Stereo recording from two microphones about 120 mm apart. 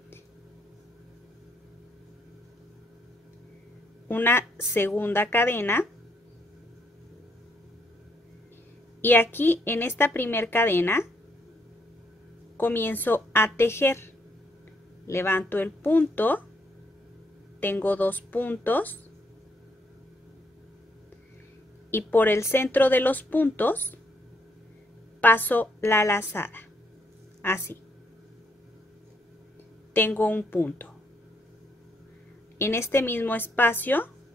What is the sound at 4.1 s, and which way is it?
A woman's voice, 20° left (ahead or behind).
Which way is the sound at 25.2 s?
15° left (ahead or behind).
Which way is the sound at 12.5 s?
15° left (ahead or behind).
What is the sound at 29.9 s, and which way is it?
A woman's voice, 15° left (ahead or behind).